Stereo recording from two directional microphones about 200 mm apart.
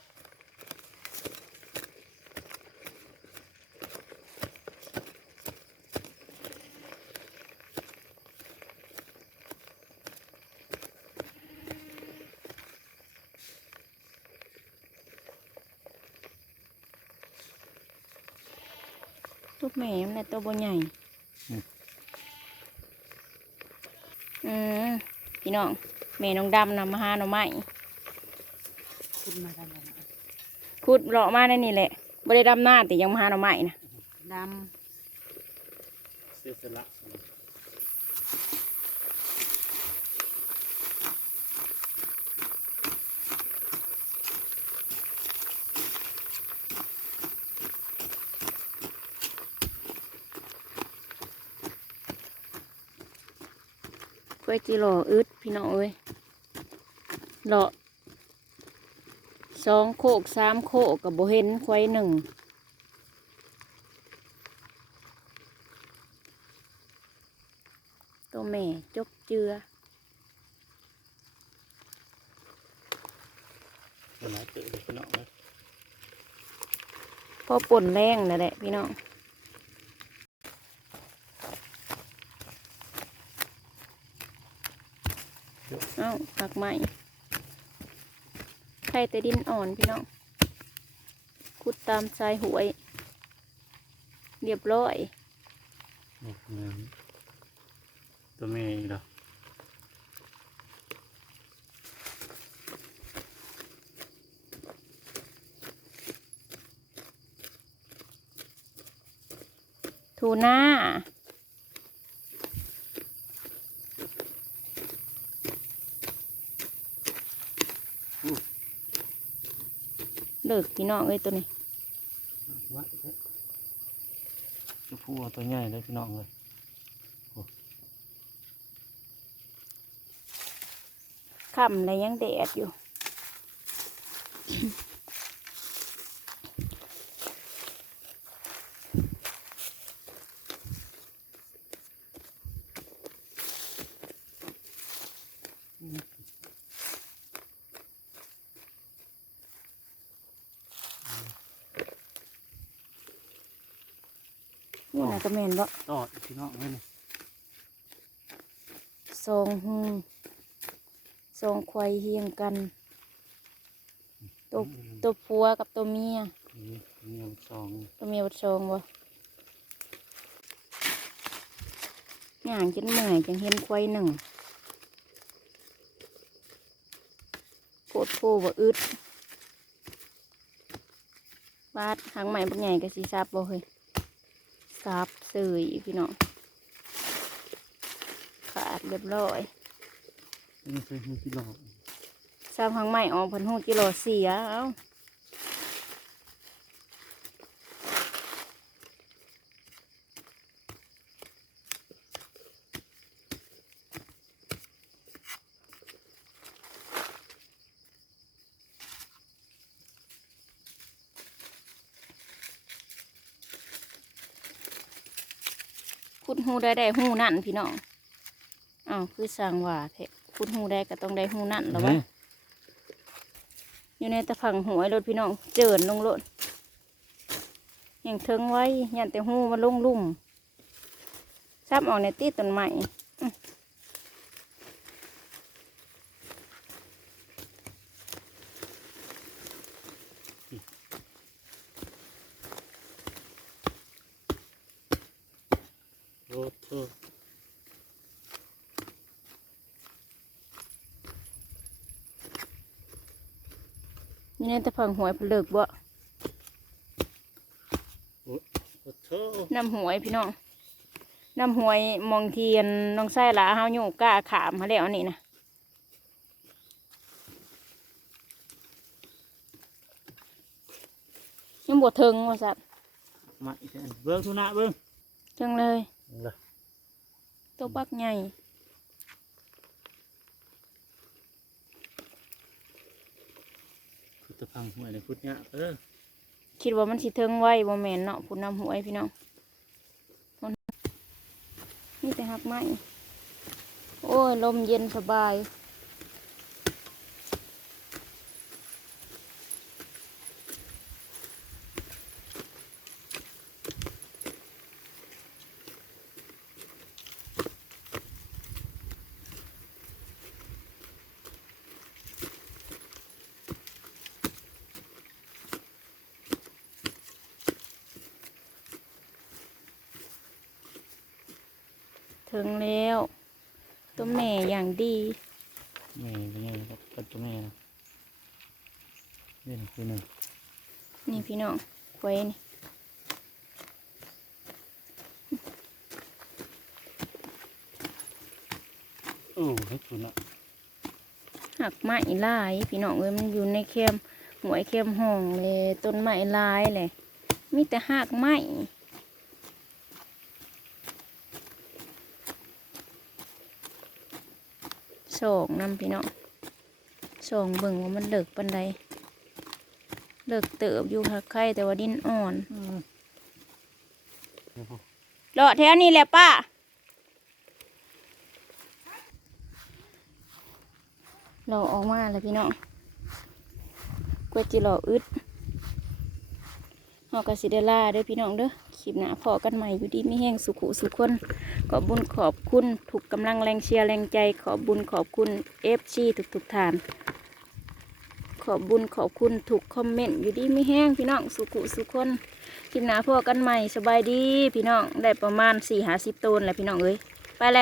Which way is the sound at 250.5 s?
20° right (ahead or behind).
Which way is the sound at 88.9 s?
5° right (ahead or behind).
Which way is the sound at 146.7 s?
10° left (ahead or behind).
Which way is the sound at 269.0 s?
30° right (ahead or behind).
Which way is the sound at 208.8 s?
Centre (ahead or behind).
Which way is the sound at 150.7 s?
25° right (ahead or behind).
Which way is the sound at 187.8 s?
Centre (ahead or behind).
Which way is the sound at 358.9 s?
15° right (ahead or behind).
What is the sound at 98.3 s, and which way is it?
Speech, centre (ahead or behind).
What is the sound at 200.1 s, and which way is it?
Cricket, 5° right (ahead or behind).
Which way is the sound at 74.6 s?
45° right (ahead or behind).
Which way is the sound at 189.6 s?
5° left (ahead or behind).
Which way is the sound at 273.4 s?
15° right (ahead or behind).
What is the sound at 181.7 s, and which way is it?
Speech, 10° right (ahead or behind).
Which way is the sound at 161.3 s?
10° right (ahead or behind).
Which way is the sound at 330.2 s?
45° left (ahead or behind).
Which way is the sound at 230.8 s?
5° right (ahead or behind).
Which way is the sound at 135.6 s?
20° right (ahead or behind).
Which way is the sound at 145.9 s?
10° right (ahead or behind).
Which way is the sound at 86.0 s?
5° right (ahead or behind).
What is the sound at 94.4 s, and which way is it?
Speech, 5° right (ahead or behind).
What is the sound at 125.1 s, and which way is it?
Speech, 10° left (ahead or behind).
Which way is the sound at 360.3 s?
Centre (ahead or behind).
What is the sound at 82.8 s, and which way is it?
Walk, 30° right (ahead or behind).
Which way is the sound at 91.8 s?
5° right (ahead or behind).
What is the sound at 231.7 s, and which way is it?
Speech, 10° right (ahead or behind).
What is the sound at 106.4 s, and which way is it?
Biting, 5° right (ahead or behind).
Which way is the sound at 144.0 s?
10° right (ahead or behind).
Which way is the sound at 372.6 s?
15° right (ahead or behind).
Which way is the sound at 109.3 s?
10° right (ahead or behind).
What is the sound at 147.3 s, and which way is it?
Walk, 10° right (ahead or behind).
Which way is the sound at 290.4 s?
Centre (ahead or behind).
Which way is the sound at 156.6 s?
5° right (ahead or behind).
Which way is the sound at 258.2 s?
45° right (ahead or behind).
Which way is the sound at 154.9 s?
10° right (ahead or behind).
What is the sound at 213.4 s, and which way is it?
Crumpling, 60° right (ahead or behind).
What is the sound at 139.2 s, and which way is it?
Walk, 5° right (ahead or behind).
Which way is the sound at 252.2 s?
15° right (ahead or behind).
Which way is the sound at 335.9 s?
Centre (ahead or behind).